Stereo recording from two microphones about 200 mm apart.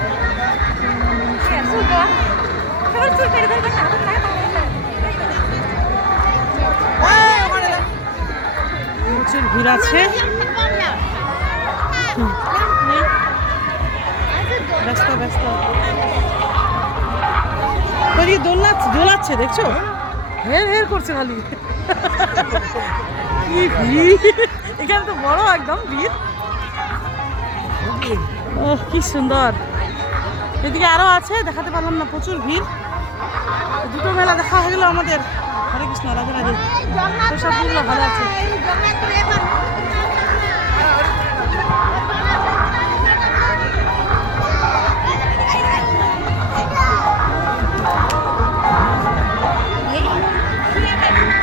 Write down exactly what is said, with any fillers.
প্রচুর ভিড় আছে, ব্যস্ত ব্যস্ত। দোলা দোলাচ্ছে দেখছো, হের হের করছে খালি। কি ভিড় এখানে, তো বড় একদম ভিড়। ও কি সুন্দর। এদিকে আরো আছে, দেখাতে পারলাম না, প্রচুর ভিড়। দুটো মেলা দেখা হয়ে গেল আমাদের। হরে কৃষ্ণ, রাধে রাধে। তো সবগুলো ভালো আছে।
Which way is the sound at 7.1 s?
10° left (ahead or behind).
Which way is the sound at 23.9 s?
15° left (ahead or behind).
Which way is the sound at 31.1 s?
25° left (ahead or behind).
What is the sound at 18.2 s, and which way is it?
Speech, 45° left (ahead or behind).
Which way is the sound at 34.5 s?
30° left (ahead or behind).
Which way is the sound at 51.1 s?
55° left (ahead or behind).